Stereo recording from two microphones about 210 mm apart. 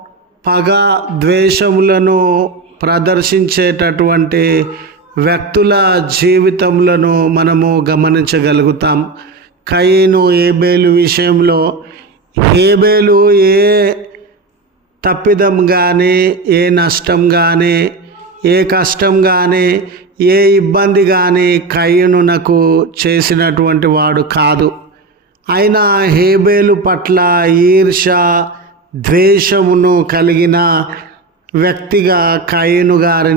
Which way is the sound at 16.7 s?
45° right (ahead or behind).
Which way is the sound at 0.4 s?
50° right (ahead or behind).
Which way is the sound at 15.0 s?
45° right (ahead or behind).